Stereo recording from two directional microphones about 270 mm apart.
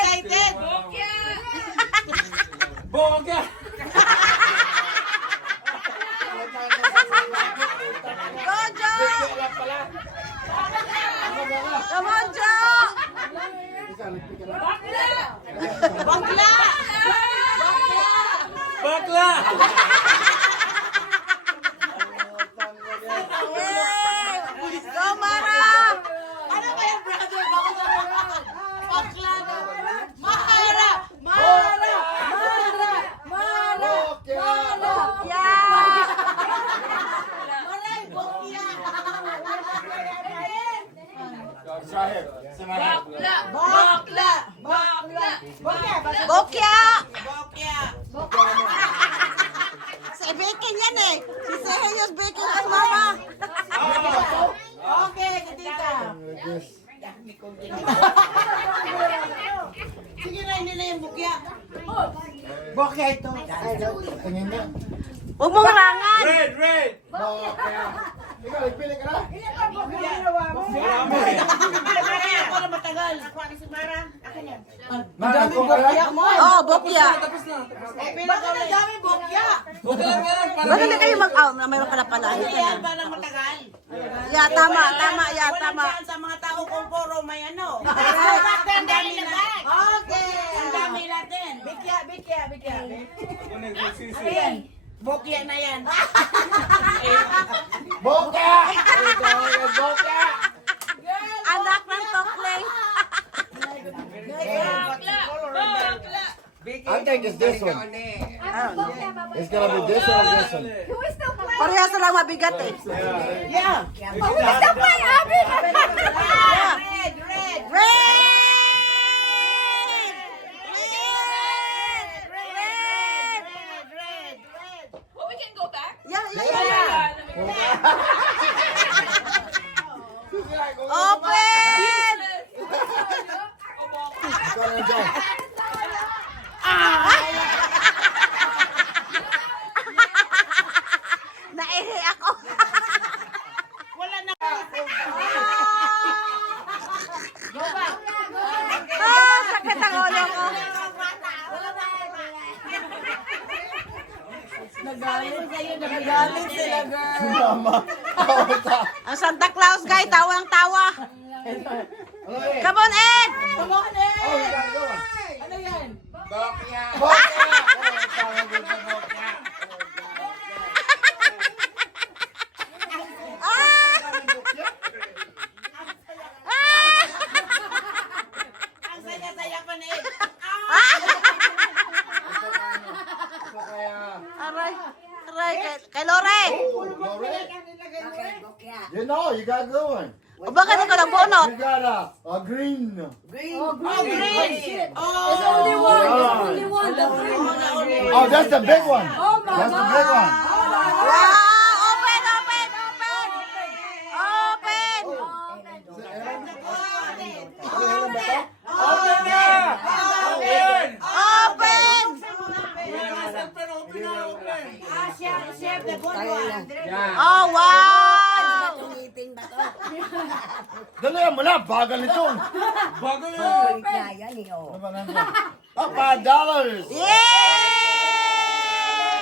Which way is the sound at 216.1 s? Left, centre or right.
Centre.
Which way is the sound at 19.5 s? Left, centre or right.
Centre.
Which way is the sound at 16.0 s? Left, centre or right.
Left.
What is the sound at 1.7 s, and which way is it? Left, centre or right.
Snicker, centre.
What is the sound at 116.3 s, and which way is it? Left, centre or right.
Run, centre.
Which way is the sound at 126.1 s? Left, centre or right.
Centre.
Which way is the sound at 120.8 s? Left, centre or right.
Right.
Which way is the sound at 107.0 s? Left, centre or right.
Right.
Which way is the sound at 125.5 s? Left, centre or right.
Right.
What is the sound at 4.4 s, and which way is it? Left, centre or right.
Snicker, centre.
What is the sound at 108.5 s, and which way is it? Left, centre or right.
Speech, centre.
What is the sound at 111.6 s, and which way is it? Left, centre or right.
A man's voice, centre.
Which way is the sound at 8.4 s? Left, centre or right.
Centre.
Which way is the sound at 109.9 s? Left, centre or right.
Left.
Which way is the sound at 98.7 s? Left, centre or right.
Centre.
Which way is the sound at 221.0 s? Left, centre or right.
Centre.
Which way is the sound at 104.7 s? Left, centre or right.
Left.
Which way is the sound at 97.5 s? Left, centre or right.
Centre.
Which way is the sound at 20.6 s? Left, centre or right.
Centre.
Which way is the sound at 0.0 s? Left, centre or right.
Left.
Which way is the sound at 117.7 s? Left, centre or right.
Centre.